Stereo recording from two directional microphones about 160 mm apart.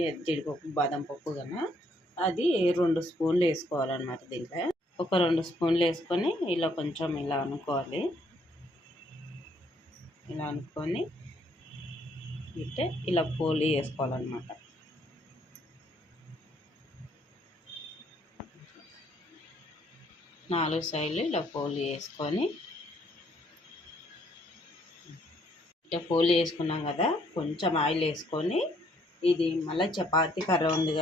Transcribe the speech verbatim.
జీడిపప్పు బాదం పప్పు కన్నా అది రెండు స్పూన్లు వేసుకోవాలన్నమాట. దీంట్లో ఒక రెండు స్పూన్లు వేసుకొని ఇలా కొంచెం ఇలా అనుకోవాలి. ఇలా అనుకొని ఇట్టే ఇలా పోలి వేసుకోవాలన్నమాట. నాలుగు సైడ్లు ఇలా పోలి వేసుకొని ఇట్లా పోలి వేసుకున్నాం కదా, కొంచెం ఆయిల్ వేసుకొని ఇది మళ్ళీ చపాతీ కర్ర ఉంది కదా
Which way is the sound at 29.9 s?
25° left (ahead or behind).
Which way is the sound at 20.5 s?
40° left (ahead or behind).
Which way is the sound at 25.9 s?
35° left (ahead or behind).